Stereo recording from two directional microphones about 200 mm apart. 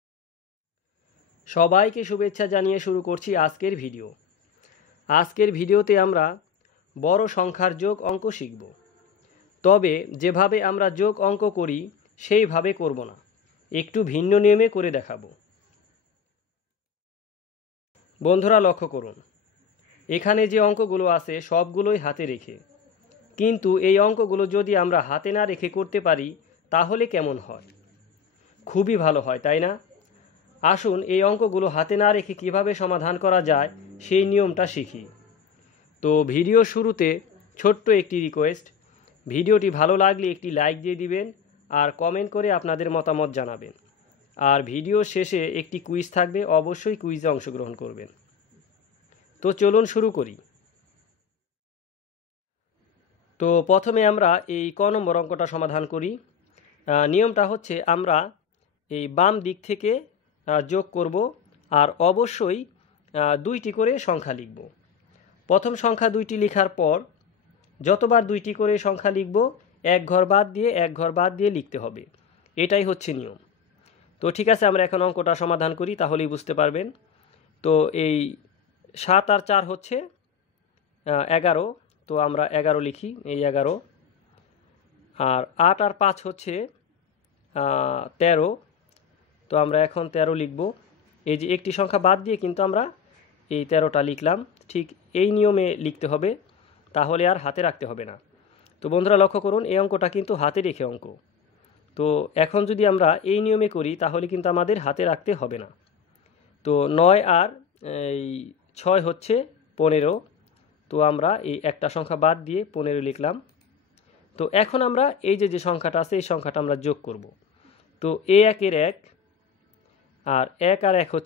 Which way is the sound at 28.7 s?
35° left (ahead or behind).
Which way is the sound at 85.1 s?
30° left (ahead or behind).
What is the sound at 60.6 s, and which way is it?
Speech, 35° left (ahead or behind).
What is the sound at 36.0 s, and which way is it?
A man's voice, 40° left (ahead or behind).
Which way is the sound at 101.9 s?
35° left (ahead or behind).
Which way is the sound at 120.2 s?
35° left (ahead or behind).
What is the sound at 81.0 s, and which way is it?
Speech, 35° left (ahead or behind).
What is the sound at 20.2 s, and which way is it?
A man's voice, 40° left (ahead or behind).